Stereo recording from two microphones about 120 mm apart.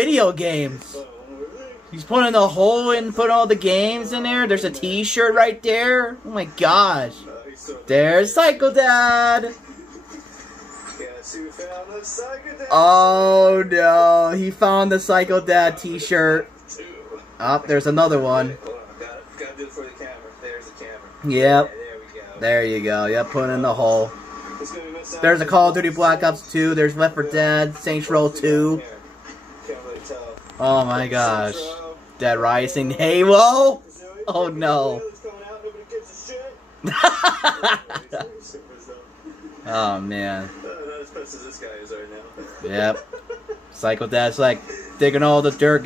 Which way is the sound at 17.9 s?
35° right (ahead or behind).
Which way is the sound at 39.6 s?
5° right (ahead or behind).